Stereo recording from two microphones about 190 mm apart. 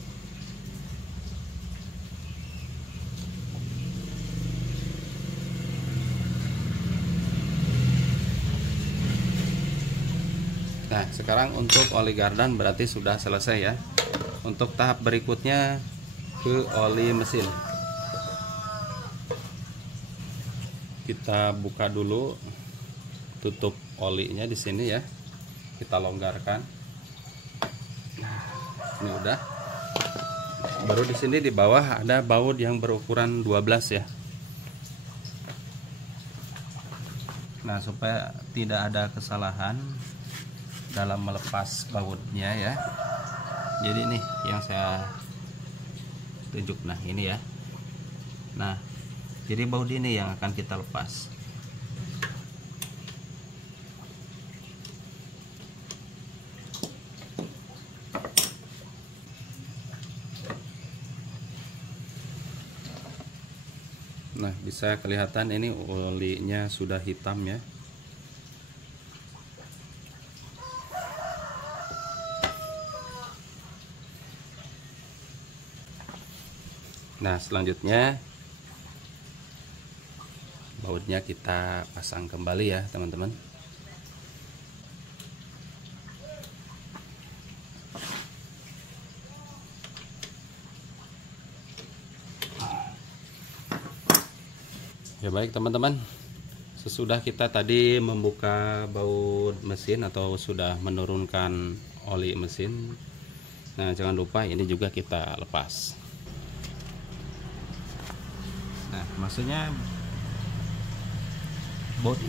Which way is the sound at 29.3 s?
55° right (ahead or behind).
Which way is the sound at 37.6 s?
15° right (ahead or behind).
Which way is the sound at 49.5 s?
15° right (ahead or behind).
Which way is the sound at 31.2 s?
65° right (ahead or behind).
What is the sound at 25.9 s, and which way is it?
Speech, 65° right (ahead or behind).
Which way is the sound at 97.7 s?
70° left (ahead or behind).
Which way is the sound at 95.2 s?
25° left (ahead or behind).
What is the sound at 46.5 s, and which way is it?
Speech, 15° right (ahead or behind).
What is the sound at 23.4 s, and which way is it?
Speech, 40° right (ahead or behind).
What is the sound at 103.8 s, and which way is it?
Speech, 60° left (ahead or behind).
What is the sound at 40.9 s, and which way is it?
Speech, 10° right (ahead or behind).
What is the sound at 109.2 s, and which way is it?
Speech, 5° left (ahead or behind).